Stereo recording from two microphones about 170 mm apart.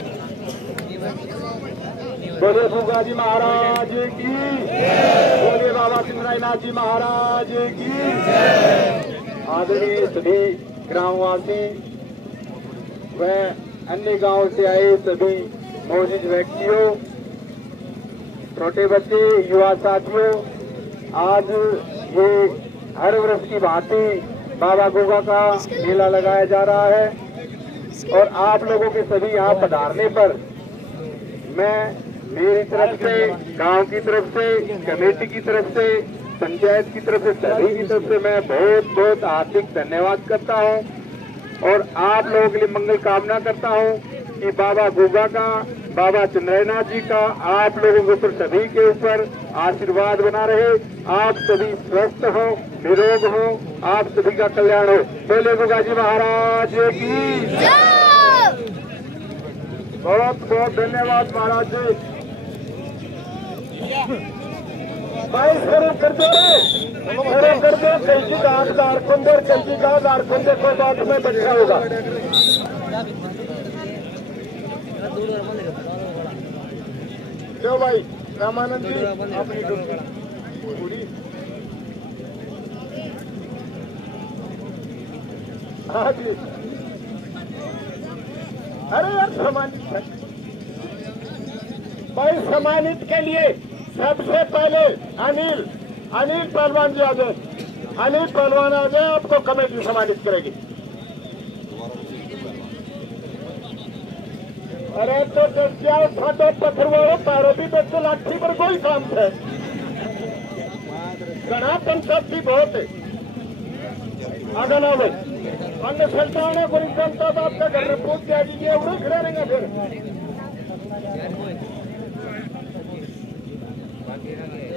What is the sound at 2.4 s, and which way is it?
Speech, 30° left (ahead or behind).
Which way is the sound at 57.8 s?
65° left (ahead or behind).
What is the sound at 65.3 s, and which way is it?
Speech, 20° left (ahead or behind).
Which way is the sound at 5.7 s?
25° left (ahead or behind).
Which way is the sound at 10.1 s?
30° left (ahead or behind).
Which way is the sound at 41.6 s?
10° left (ahead or behind).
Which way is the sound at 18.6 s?
20° left (ahead or behind).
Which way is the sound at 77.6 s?
25° left (ahead or behind).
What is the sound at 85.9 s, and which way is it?
Speech, 25° left (ahead or behind).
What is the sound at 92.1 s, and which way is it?
Speech, 30° left (ahead or behind).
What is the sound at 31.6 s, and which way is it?
Speech, 15° left (ahead or behind).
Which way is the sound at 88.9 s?
30° left (ahead or behind).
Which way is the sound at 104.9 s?
35° left (ahead or behind).